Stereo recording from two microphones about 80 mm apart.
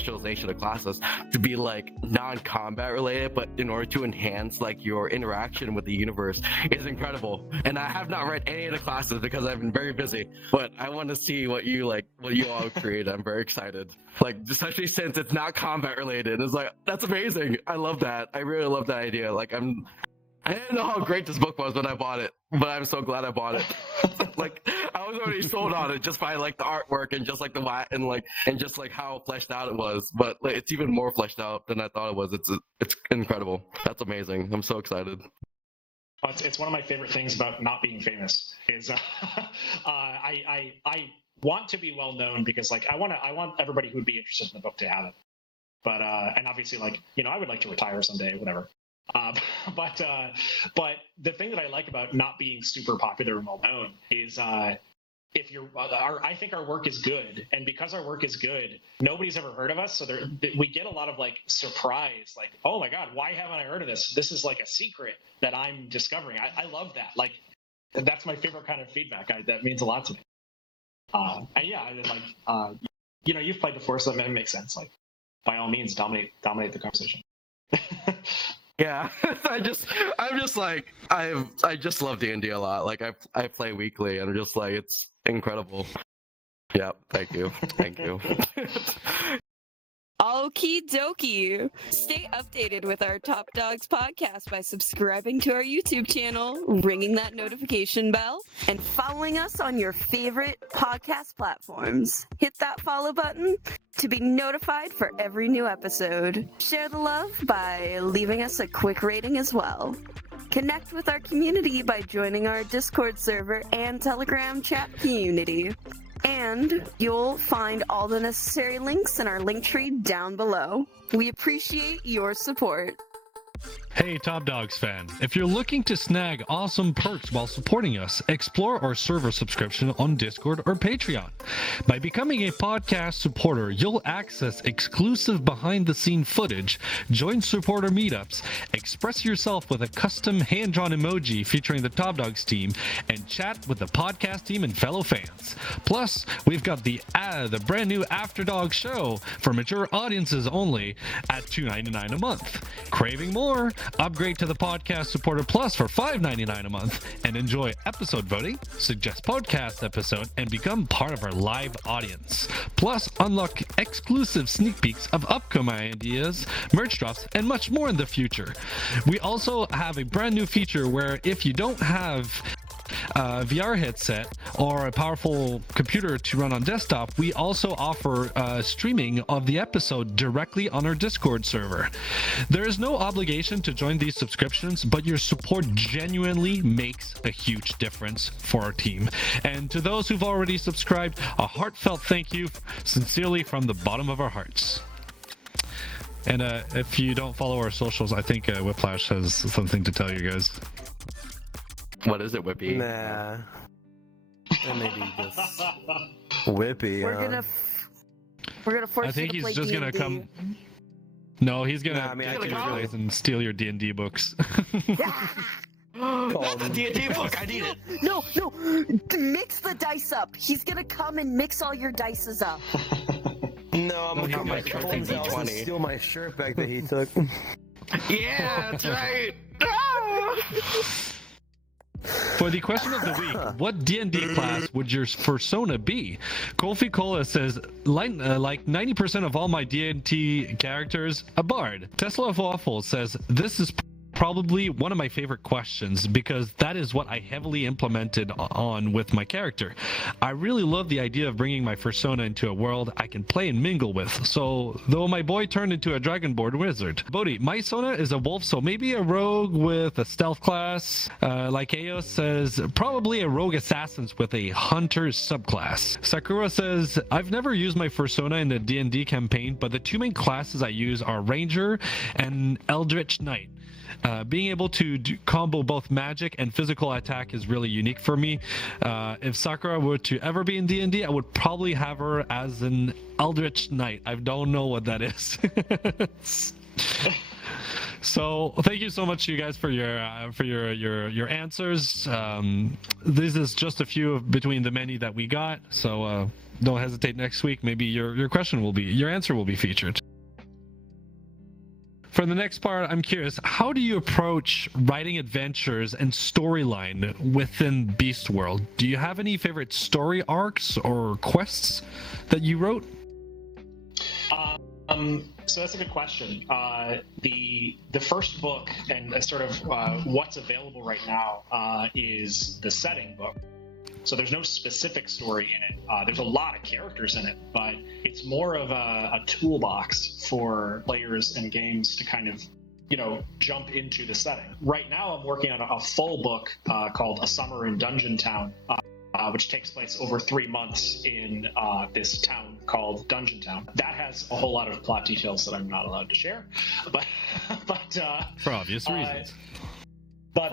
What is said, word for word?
specialization of classes to be like non-combat related, but in order to enhance like your interaction with the universe is incredible. And I have not read any of the classes because I've been very busy, but I want to see what you like what you all create. I'm very excited, like especially since it's not combat related. It's like, that's amazing. I love that. I really love that idea. Like I'm I didn't know how great this book was when I bought it, but I'm so glad I bought it. Like I was already sold on it just by like the artwork and just like the and like and just like how fleshed out it was. But like, it's even more fleshed out than I thought it was. It's it's incredible. That's amazing. I'm so excited. It's, it's one of my favorite things about not being famous is uh, uh, I I I want to be well known because like I want to I want everybody who would be interested in the book to have it. But uh, and obviously like you know I would like to retire someday, whatever. Uh, but uh, but the thing that I like about not being super popular and well known is uh, if you're uh, our I think our work is good, and because our work is good, nobody's ever heard of us. So there, we get a lot of like surprise, like, oh my god, why haven't I heard of this? This is like a secret that I'm discovering. I, I love that. Like that's my favorite kind of feedback. I, that means a lot to me. Uh, and yeah, like uh, you know, you've played before, so it makes sense. Like by all means, dominate dominate the conversation. Yeah, I just, I'm just like, I I just love D and D a lot. Like I I play weekly, and I'm just like, it's incredible. Yeah, thank you, thank you. Okie dokie. Stay updated with our Top Dogs podcast by subscribing to our YouTube channel, ringing that notification bell, and following us on your favorite podcast platforms. Hit that follow button to be notified for every new episode. Share the love by leaving us a quick rating as well. Connect with our community by joining our Discord server and Telegram chat community. And you'll find all the necessary links in our link tree down below. We appreciate your support. Hey Top Dogs fan, if you're looking to snag awesome perks while supporting us, explore our server subscription on Discord or Patreon. By becoming a podcast supporter, you'll access exclusive behind-the-scene footage, join supporter meetups, express yourself with a custom hand-drawn emoji featuring the Top Dogs team, and chat with the podcast team and fellow fans. Plus, we've got the uh, the brand new After Dog show for mature audiences only at two ninety-nine a month. Craving more? Upgrade to the Podcast Supporter Plus for five ninety-nine a month and enjoy episode voting, suggest podcast episode, and become part of our live audience. Plus, unlock exclusive sneak peeks of upcoming ideas, merch drops, and much more in the future. We also have a brand new feature where if you don't have Uh, V R headset or a powerful computer to run on desktop, we also offer uh, streaming of the episode directly on our Discord server. There is no obligation to join these subscriptions, but your support genuinely makes a huge difference for our team. And to those who've already subscribed, a heartfelt thank you, sincerely from the bottom of our hearts. And uh, if you don't follow our socials, I think uh, Whiplash has something to tell you guys. What is it, Whippy? Nah. Maybe just Whippy. We're huh? gonna, f we're gonna force. I think you to he's play just D and D. Gonna come. No, he's gonna. Nah, I mean, I can place and steal your D and D books. Not the D and D book. I need it. No, no. Mix the dice up. He's gonna come and mix all your dices up. No, I'm gonna my Holmes out and steal my shirt back that he took. Yeah, that's right. For the question of the week, what D and D class would your persona be? Colfie Cola says, like, uh, like ninety percent of all my D and D characters, a bard. Tesla of Waffles says, this is probably one of my favorite questions because that is what I heavily implemented on with my character. I really love the idea of bringing my persona into a world I can play and mingle with. So, though my boy turned into a dragonborn wizard. Bodhi, my persona is a wolf, so maybe a rogue with a stealth class. Uh, like Eos says, probably a rogue assassin with a hunter's subclass. Sakura says, I've never used my persona in the D and D campaign, but the two main classes I use are ranger and eldritch knight. Uh, being able to do combo both magic and physical attack is really unique for me. Uh, if Sakura were to ever be in D and D, I would probably have her as an Eldritch Knight. I don't know what that is. So thank you so much, you guys, for your uh, for your your your answers. Um, this is just a few between the many that we got. So uh, don't hesitate. Next week, maybe your your question will be your answer will be featured. For the next part, I'm curious, how do you approach writing adventures and storyline within Beast World? Do you have any favorite story arcs or quests that you wrote? Uh, um, so that's a good question. Uh, the the first book and uh, sort of uh, what's available right now uh, is the setting book. So there's no specific story in it. Uh, there's a lot of characters in it, but it's more of a, a toolbox for players and games to kind of, you know, jump into the setting. Right now, I'm working on a, a full book uh, called A Summer in Dungeon Town, uh, uh, which takes place over three months in uh, this town called Dungeon Town. That has a whole lot of plot details that I'm not allowed to share, but but uh, for obvious reasons. Uh,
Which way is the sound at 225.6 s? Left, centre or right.
Left.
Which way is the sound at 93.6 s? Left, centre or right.
Right.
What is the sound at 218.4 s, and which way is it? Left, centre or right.
Speech, right.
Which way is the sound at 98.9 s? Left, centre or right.
Right.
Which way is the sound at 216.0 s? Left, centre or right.
Centre.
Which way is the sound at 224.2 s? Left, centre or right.
Centre.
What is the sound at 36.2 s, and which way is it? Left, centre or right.
Speech, left.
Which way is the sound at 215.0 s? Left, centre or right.
Right.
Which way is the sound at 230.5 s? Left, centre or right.
Centre.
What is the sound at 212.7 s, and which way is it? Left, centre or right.
Speech, centre.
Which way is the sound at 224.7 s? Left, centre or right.
Centre.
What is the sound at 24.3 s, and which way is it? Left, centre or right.
Speech, right.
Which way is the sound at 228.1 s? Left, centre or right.
Centre.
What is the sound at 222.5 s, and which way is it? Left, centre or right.
Music, left.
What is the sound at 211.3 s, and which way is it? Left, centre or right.
Speech, centre.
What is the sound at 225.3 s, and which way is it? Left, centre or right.
Speech, centre.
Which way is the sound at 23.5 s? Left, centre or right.
Left.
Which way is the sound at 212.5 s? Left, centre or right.
Centre.